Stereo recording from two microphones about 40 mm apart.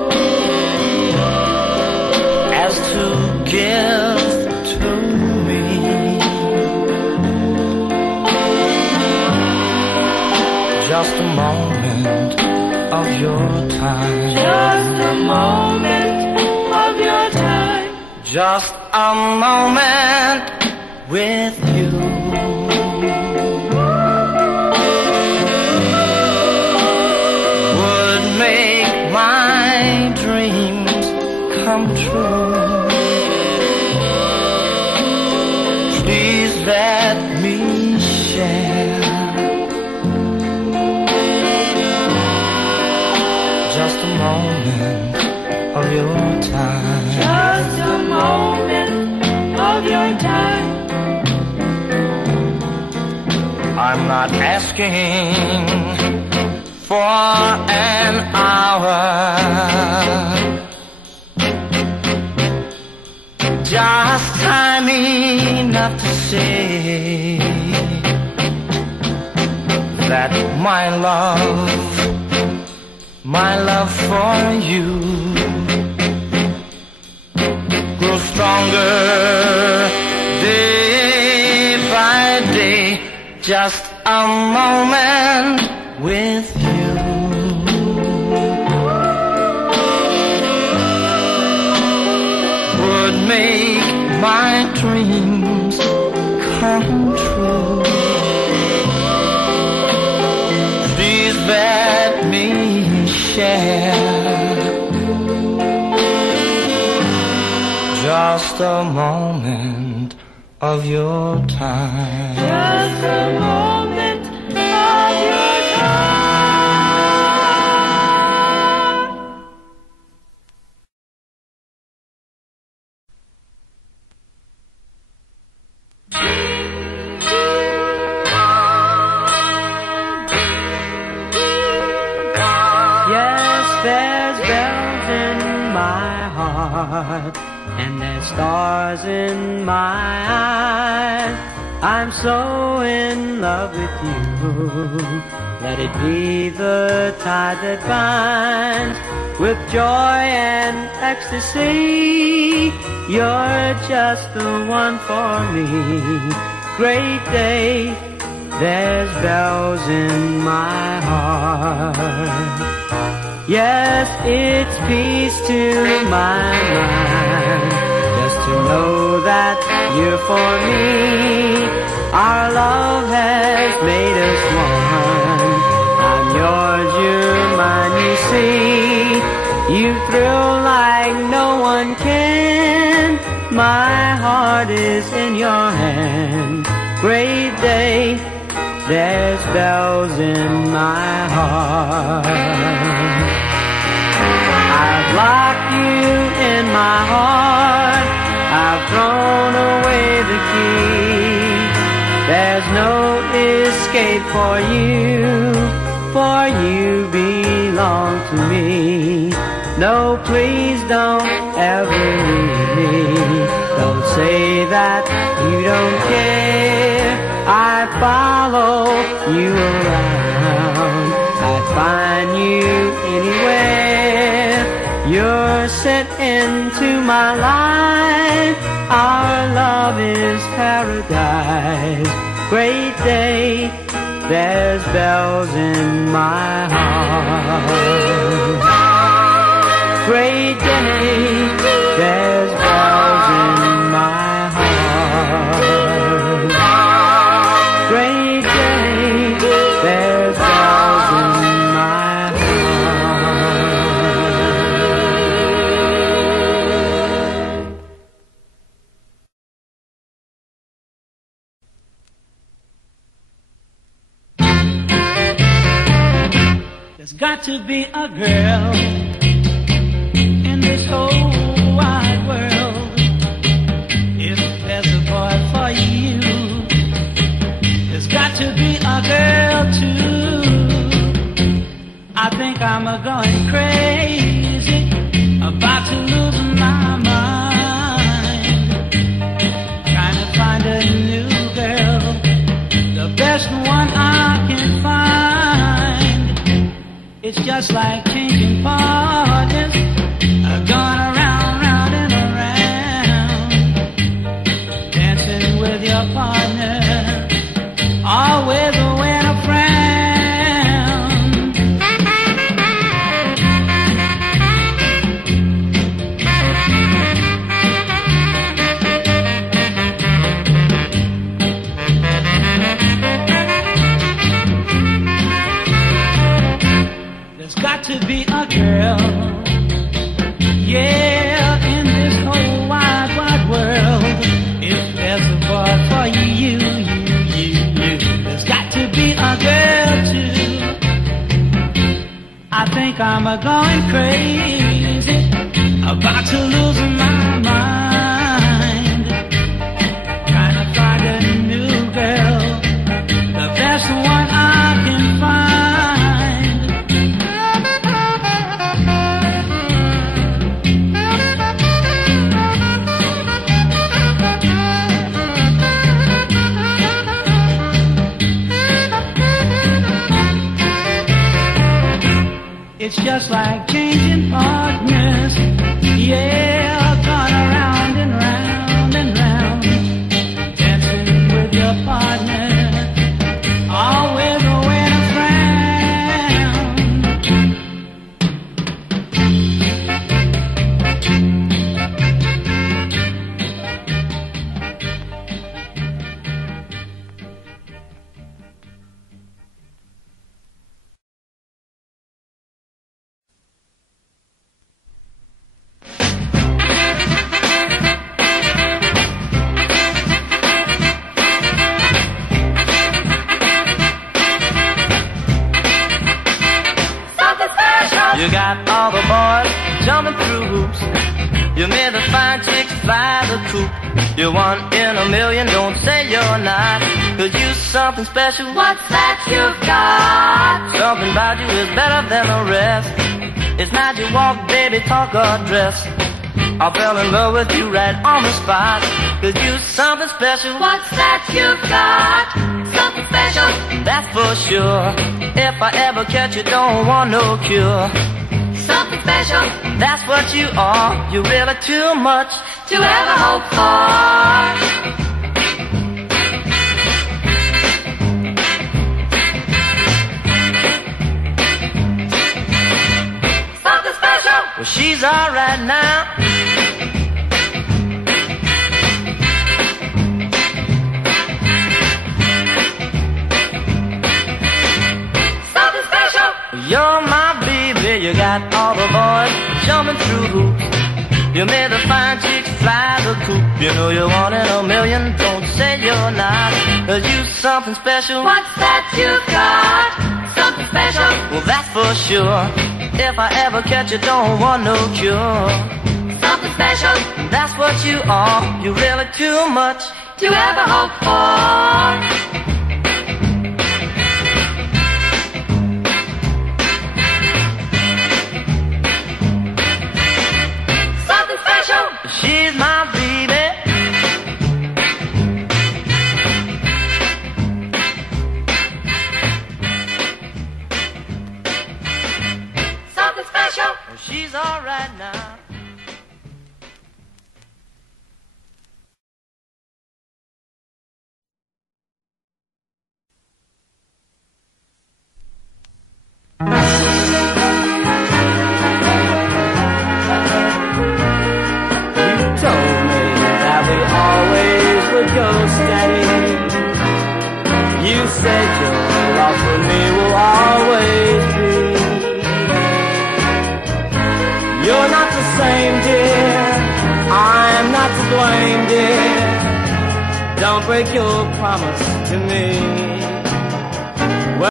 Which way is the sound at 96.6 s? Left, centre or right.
Right.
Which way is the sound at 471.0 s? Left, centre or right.
Right.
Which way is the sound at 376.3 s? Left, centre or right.
Right.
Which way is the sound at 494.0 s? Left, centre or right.
Right.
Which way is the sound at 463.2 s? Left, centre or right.
Right.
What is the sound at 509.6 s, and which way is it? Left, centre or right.
Music, right.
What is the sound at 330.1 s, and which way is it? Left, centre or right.
Music, right.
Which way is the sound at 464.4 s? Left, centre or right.
Right.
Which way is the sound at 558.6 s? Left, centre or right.
Right.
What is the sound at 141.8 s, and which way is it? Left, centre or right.
Music, right.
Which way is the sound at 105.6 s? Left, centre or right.
Right.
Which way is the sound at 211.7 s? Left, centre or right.
Right.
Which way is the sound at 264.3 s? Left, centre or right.
Right.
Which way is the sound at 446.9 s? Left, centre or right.
Right.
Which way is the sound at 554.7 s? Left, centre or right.
Right.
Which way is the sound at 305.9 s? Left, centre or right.
Right.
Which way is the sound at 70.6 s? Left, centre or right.
Right.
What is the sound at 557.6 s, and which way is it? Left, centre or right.
Music, right.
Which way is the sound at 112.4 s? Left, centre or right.
Right.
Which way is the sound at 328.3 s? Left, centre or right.
Right.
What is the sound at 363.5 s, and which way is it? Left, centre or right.
Music, right.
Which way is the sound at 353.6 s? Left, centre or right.
Right.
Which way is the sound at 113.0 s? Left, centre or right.
Right.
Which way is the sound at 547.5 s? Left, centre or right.
Right.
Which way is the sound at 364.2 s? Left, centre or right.
Right.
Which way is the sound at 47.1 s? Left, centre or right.
Right.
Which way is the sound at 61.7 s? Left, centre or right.
Right.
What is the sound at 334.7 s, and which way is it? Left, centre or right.
Music, right.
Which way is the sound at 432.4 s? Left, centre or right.
Right.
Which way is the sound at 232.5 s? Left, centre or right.
Right.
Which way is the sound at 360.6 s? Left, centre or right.
Right.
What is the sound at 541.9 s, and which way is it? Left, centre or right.
Music, right.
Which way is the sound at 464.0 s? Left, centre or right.
Right.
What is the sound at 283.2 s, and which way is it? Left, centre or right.
Music, right.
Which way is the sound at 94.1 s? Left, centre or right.
Right.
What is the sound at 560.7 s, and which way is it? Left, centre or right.
Music, right.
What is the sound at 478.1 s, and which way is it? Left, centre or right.
Music, right.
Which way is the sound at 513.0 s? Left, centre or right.
Right.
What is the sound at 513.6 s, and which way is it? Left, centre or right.
Music, right.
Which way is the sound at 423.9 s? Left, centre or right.
Right.